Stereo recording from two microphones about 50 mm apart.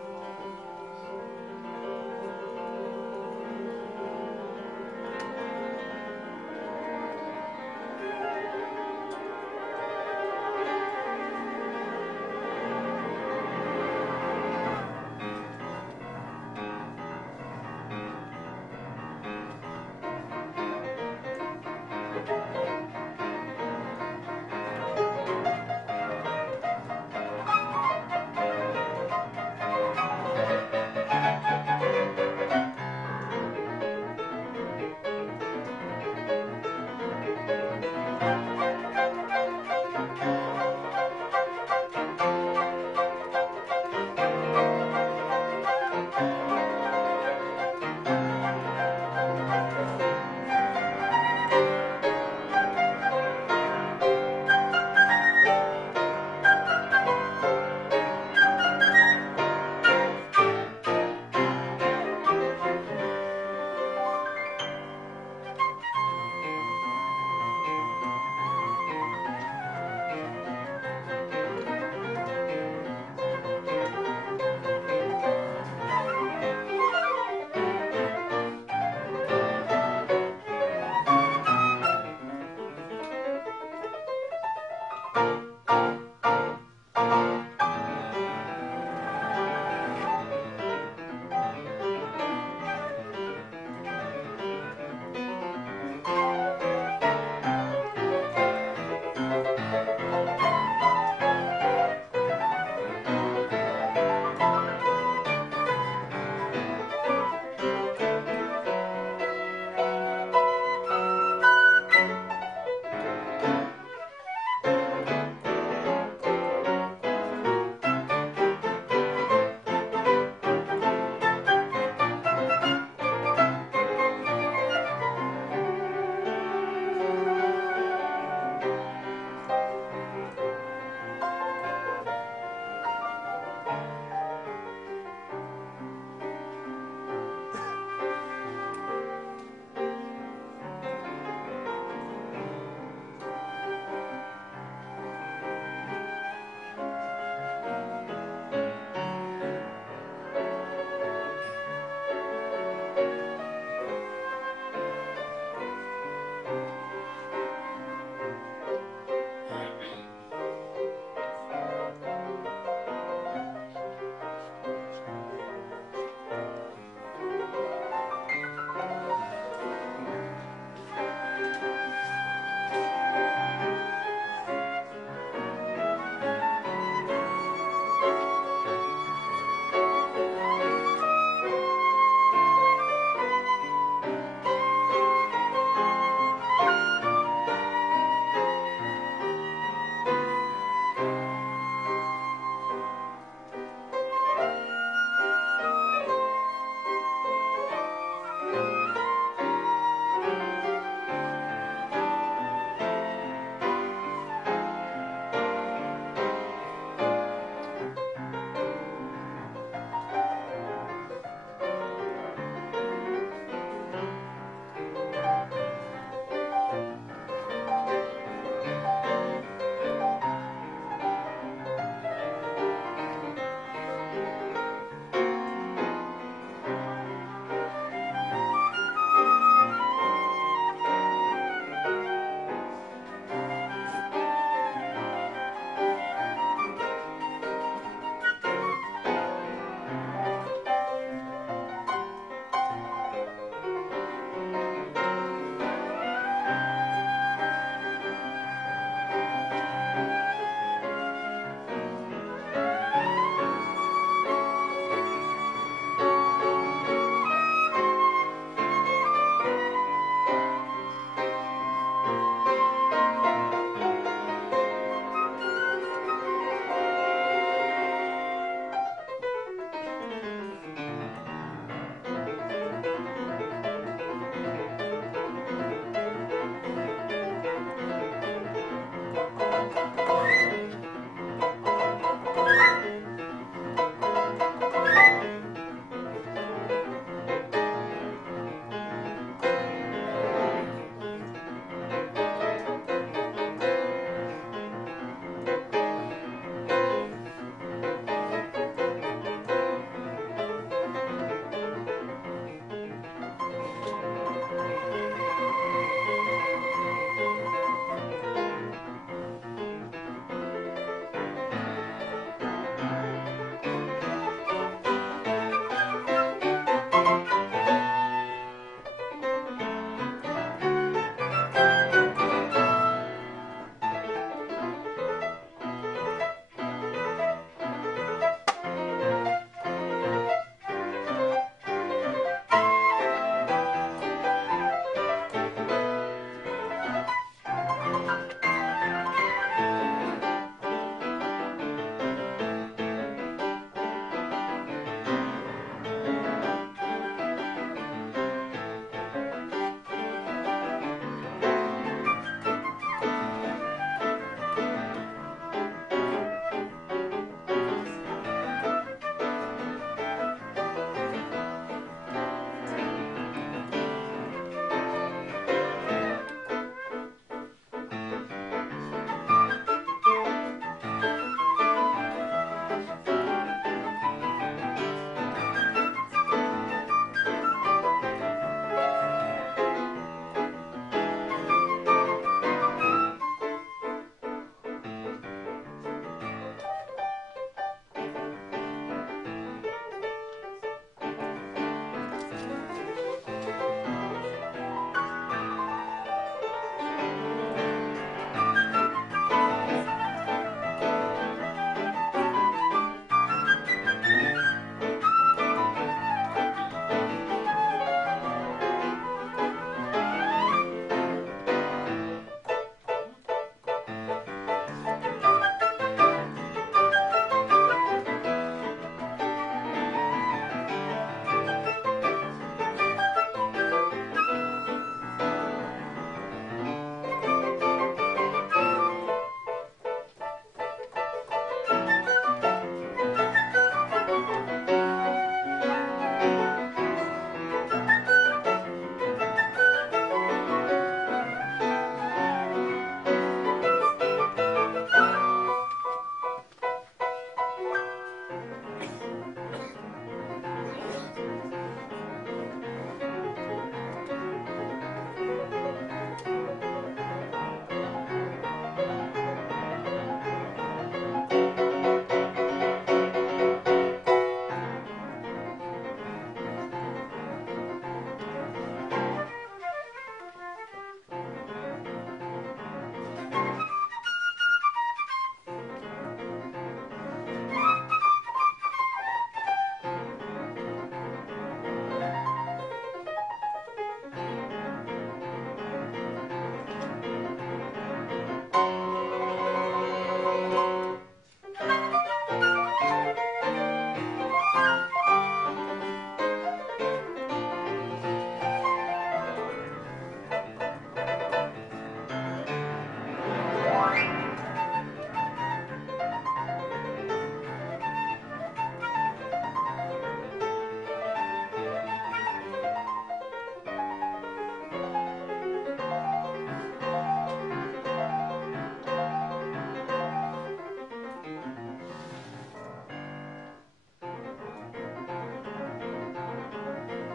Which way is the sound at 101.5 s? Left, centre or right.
Centre.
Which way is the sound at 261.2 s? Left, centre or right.
Centre.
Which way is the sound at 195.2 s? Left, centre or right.
Centre.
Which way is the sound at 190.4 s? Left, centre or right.
Centre.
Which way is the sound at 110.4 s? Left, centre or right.
Centre.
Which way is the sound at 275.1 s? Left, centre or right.
Centre.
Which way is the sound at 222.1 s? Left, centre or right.
Centre.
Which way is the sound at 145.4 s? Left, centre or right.
Centre.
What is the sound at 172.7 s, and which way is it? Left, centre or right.
Music, centre.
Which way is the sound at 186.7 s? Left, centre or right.
Centre.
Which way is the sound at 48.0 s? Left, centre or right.
Centre.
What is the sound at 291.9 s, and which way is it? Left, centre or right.
Music, centre.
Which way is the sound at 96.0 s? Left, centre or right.
Centre.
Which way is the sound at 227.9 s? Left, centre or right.
Centre.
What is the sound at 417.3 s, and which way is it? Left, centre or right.
Flute, centre.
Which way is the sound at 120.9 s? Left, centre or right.
Centre.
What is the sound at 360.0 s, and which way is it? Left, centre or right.
Music, centre.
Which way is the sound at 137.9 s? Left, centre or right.
Centre.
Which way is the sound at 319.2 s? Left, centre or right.
Centre.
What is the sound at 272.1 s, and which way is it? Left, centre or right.
Music, centre.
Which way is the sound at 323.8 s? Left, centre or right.
Centre.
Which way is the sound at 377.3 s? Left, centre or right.
Centre.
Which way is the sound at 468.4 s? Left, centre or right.
Centre.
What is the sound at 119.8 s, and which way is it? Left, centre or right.
Music, centre.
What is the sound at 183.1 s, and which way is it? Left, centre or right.
Flute, centre.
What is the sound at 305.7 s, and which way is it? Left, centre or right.
Music, centre.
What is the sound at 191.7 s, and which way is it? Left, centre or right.
Music, centre.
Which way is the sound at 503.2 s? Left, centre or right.
Centre.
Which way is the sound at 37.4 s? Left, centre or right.
Centre.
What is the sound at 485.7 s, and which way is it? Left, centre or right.
Music, centre.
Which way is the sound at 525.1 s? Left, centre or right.
Centre.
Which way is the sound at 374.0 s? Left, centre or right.
Centre.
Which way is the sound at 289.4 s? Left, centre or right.
Centre.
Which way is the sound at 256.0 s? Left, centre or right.
Centre.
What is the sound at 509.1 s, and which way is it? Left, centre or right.
Music, centre.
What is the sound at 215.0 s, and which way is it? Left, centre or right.
Music, centre.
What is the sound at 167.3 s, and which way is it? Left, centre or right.
Music, centre.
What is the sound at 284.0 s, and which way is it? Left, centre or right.
Music, centre.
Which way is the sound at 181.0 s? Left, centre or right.
Centre.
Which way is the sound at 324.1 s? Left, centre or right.
Centre.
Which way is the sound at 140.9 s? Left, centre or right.
Centre.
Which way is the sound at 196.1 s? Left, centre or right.
Centre.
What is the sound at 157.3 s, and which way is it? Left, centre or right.
Music, centre.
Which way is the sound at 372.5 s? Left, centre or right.
Centre.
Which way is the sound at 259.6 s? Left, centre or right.
Centre.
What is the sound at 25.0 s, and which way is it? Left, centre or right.
Music, centre.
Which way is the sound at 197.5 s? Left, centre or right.
Centre.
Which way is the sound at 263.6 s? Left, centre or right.
Centre.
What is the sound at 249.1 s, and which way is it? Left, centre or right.
Music, centre.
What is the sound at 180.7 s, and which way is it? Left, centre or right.
Music, left.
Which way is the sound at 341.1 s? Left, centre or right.
Centre.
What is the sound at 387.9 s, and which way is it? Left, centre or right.
Music, centre.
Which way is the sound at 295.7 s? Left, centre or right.
Centre.